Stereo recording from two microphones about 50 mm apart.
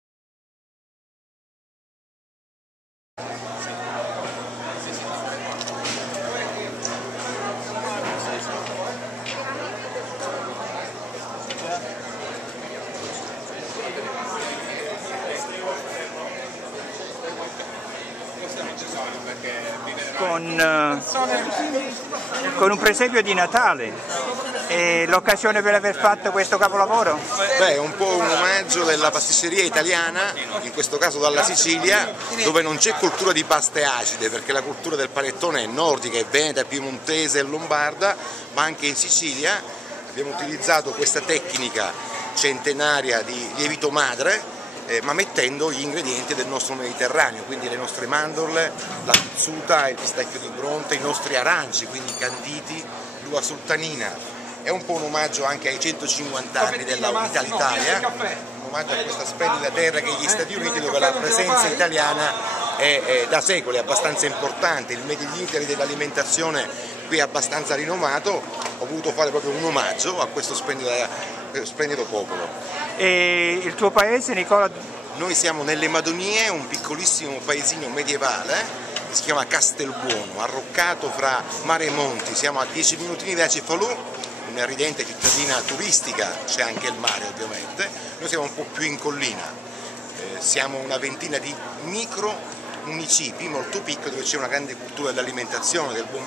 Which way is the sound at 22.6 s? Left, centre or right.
Centre.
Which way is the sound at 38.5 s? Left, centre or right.
Centre.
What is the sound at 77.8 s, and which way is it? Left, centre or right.
Speech, centre.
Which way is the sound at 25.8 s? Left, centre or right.
Centre.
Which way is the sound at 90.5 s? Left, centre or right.
Centre.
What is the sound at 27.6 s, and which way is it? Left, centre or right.
Speech, centre.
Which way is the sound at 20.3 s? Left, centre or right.
Centre.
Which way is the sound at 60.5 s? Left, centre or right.
Right.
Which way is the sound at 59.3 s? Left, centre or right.
Centre.